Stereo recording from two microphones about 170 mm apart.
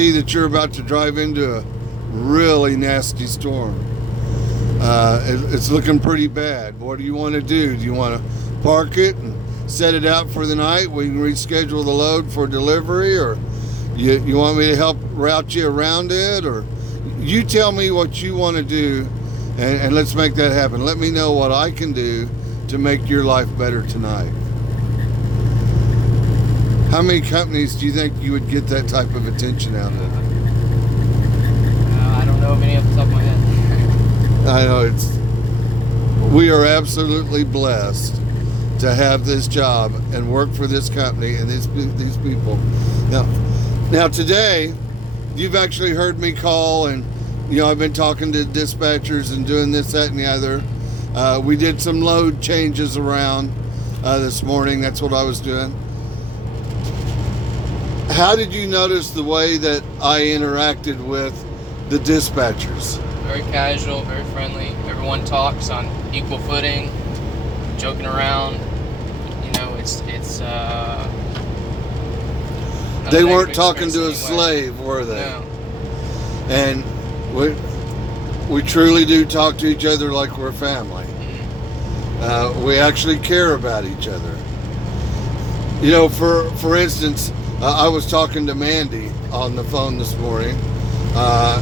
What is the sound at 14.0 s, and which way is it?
Speech, 40° right (ahead or behind).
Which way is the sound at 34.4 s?
40° right (ahead or behind).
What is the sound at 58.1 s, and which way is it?
Speech, 15° right (ahead or behind).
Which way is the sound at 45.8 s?
45° right (ahead or behind).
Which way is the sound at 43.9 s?
35° right (ahead or behind).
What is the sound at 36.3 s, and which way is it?
Speech, 40° right (ahead or behind).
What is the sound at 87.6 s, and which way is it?
Speech, 5° right (ahead or behind).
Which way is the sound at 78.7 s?
5° right (ahead or behind).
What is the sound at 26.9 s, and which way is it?
Speech, 50° right (ahead or behind).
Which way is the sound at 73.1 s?
5° right (ahead or behind).